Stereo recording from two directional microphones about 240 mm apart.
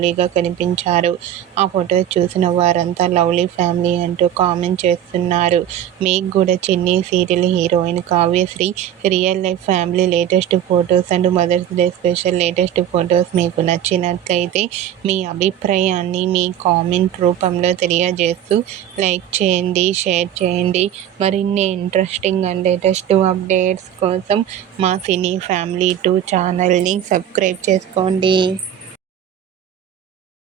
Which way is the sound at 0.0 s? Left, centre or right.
Right.